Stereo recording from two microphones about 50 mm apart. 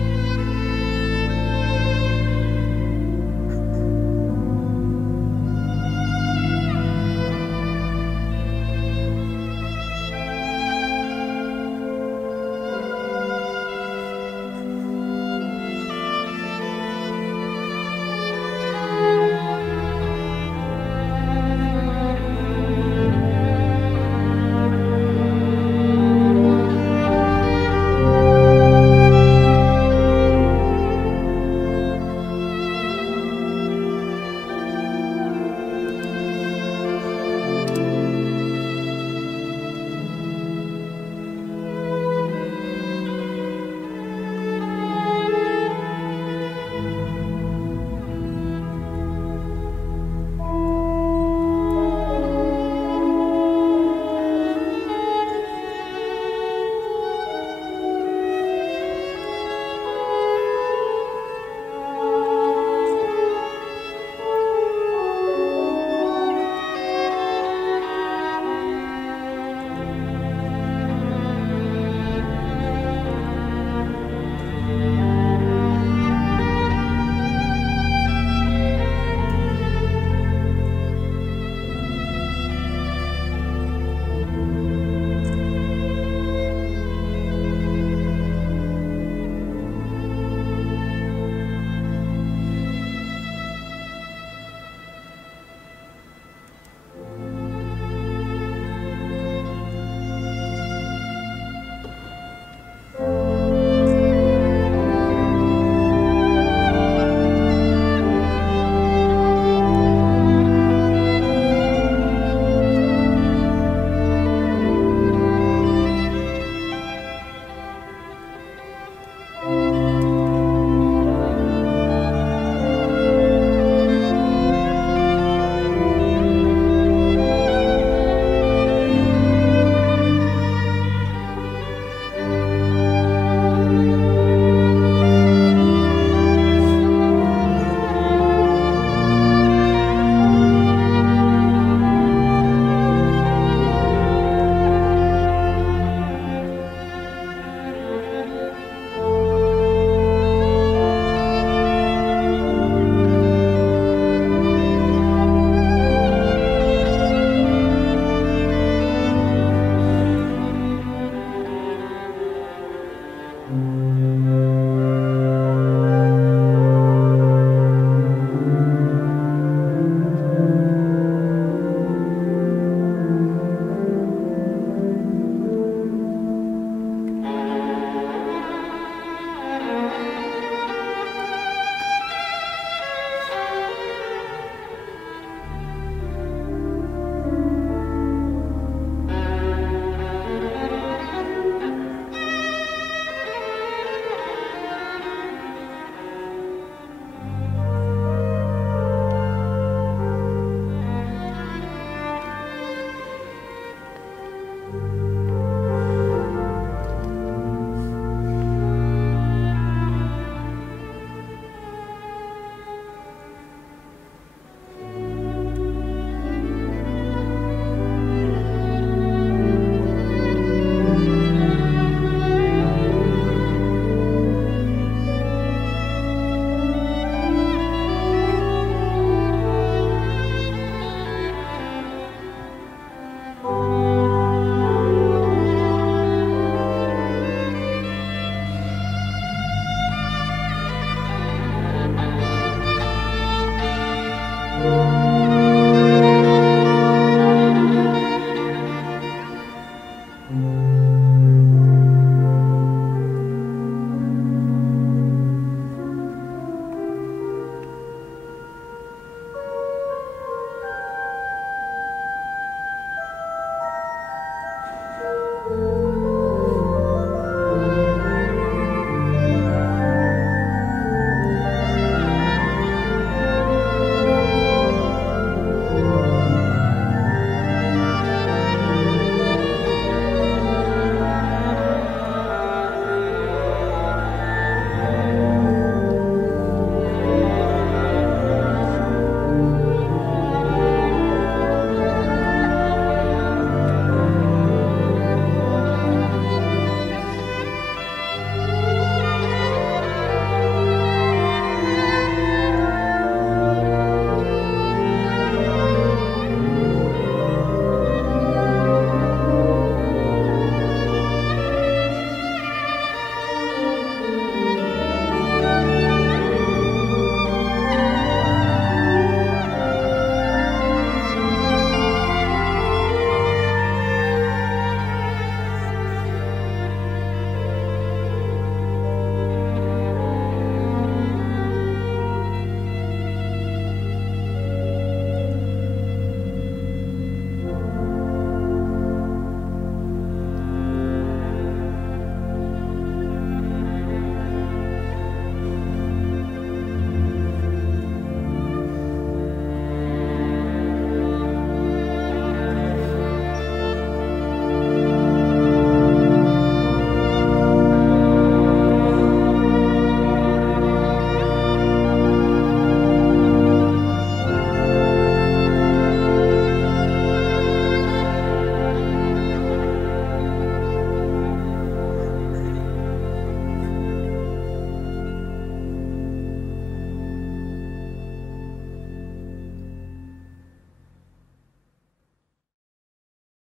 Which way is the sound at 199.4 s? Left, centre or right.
Centre.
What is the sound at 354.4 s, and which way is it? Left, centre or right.
Music, centre.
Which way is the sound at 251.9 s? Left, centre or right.
Centre.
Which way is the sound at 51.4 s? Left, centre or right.
Centre.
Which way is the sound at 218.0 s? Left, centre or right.
Centre.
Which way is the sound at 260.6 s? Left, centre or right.
Left.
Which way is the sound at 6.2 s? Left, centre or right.
Centre.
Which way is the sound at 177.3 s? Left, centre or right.
Centre.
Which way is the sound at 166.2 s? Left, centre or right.
Centre.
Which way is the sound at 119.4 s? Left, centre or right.
Centre.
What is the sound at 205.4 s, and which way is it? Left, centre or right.
Music, centre.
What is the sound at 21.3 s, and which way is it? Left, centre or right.
Music, centre.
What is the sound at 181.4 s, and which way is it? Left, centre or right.
Music, centre.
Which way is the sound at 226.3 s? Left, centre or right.
Centre.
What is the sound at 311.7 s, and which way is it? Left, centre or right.
Music, centre.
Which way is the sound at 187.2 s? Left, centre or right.
Centre.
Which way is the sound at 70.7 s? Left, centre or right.
Centre.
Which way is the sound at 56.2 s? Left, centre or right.
Centre.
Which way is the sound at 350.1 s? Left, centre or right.
Centre.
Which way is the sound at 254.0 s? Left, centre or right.
Centre.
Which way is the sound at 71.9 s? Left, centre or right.
Centre.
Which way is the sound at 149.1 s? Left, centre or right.
Centre.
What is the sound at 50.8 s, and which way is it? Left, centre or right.
Wind instrument, centre.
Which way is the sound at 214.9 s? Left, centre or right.
Centre.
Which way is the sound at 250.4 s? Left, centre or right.
Centre.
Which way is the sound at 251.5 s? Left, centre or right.
Centre.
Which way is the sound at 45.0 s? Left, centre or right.
Centre.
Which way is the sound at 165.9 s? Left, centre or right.
Left.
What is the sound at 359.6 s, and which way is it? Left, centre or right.
Music, centre.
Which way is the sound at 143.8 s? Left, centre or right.
Centre.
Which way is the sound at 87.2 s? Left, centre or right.
Centre.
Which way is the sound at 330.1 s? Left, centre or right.
Centre.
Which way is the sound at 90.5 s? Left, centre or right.
Centre.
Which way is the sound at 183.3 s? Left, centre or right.
Centre.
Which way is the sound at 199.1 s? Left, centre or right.
Left.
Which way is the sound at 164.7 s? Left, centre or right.
Centre.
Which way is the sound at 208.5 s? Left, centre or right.
Centre.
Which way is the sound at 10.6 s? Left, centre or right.
Centre.